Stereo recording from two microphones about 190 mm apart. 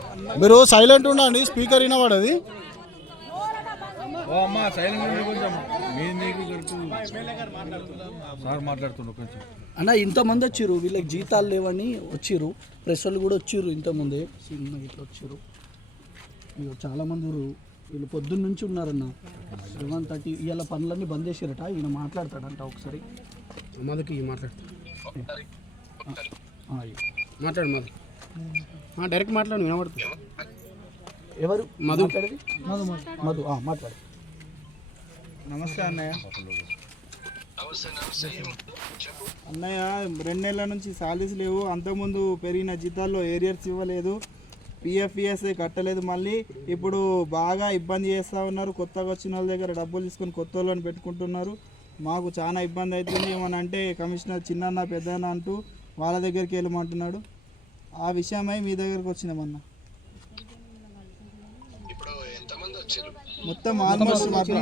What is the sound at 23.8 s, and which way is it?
Speech, 60° left (ahead or behind).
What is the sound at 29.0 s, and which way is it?
Speech, 40° left (ahead or behind).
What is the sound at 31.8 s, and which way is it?
Speech, 35° left (ahead or behind).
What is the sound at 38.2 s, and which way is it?
Speech, 25° left (ahead or behind).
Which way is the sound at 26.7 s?
20° right (ahead or behind).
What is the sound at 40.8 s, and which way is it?
Speech, 35° left (ahead or behind).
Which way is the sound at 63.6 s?
45° left (ahead or behind).